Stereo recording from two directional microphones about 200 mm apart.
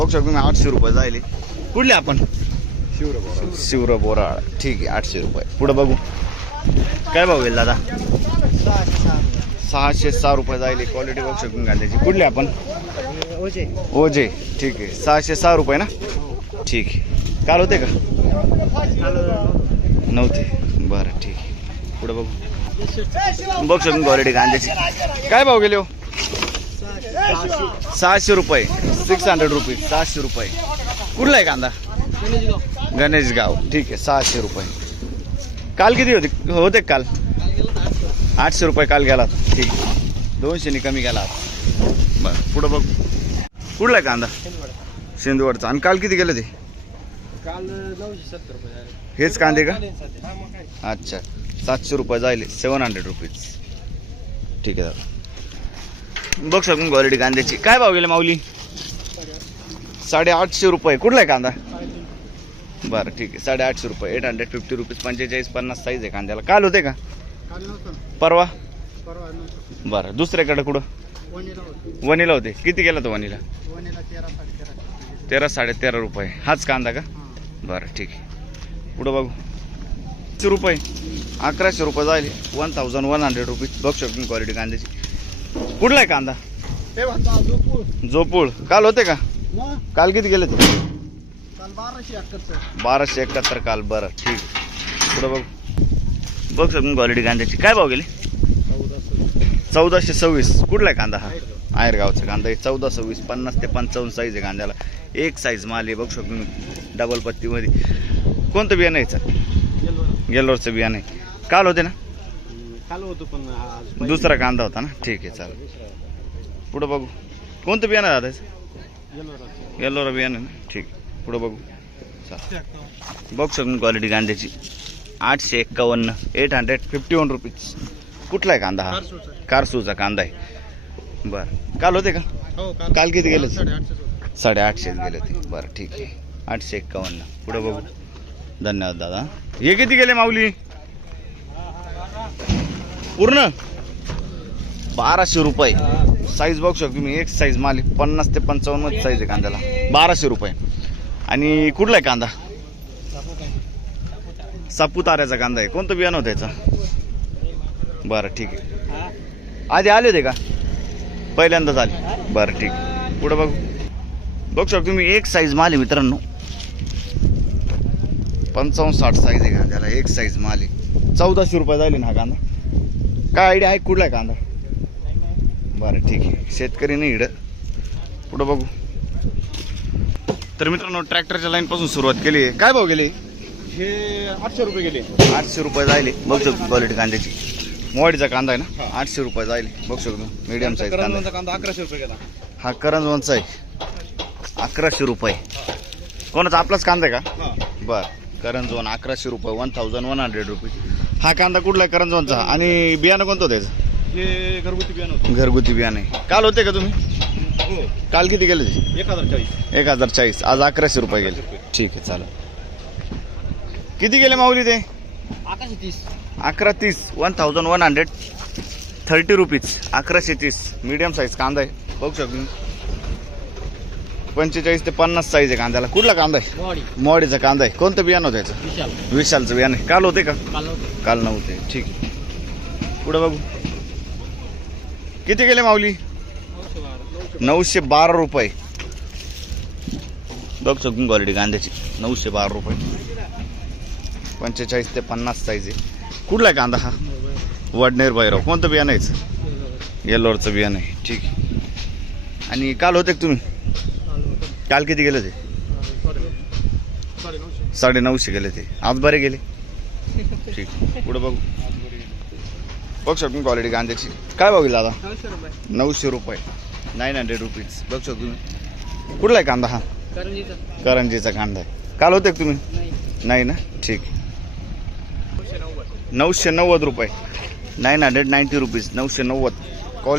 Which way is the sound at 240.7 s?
25° right (ahead or behind).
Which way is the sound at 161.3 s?
15° right (ahead or behind).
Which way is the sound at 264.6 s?
35° right (ahead or behind).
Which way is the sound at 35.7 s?
Centre (ahead or behind).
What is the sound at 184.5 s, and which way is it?
Speech, 20° right (ahead or behind).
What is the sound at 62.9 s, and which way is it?
Speech, 10° right (ahead or behind).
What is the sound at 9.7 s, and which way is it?
Speech, centre (ahead or behind).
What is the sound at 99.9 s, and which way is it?
Speech, centre (ahead or behind).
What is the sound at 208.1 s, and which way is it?
Speech, 30° right (ahead or behind).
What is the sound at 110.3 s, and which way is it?
Speech, centre (ahead or behind).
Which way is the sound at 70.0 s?
20° right (ahead or behind).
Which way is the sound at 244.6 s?
Centre (ahead or behind).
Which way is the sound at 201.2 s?
40° right (ahead or behind).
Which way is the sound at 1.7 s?
50° right (ahead or behind).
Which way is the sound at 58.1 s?
35° right (ahead or behind).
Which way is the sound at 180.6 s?
Centre (ahead or behind).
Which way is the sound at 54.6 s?
30° right (ahead or behind).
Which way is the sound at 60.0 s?
Centre (ahead or behind).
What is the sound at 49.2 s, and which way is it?
Speech, 10° right (ahead or behind).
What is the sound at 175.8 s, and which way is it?
Speech, 45° left (ahead or behind).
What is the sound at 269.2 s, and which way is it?
Speech, 5° right (ahead or behind).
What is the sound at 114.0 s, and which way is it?
Speech, 10° right (ahead or behind).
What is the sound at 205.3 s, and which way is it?
Speech, 30° right (ahead or behind).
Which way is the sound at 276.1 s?
5° left (ahead or behind).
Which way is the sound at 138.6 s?
30° right (ahead or behind).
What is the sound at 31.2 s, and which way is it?
Speech, 20° right (ahead or behind).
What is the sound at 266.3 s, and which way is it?
Speech, 5° left (ahead or behind).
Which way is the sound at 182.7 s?
35° right (ahead or behind).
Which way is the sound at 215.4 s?
45° right (ahead or behind).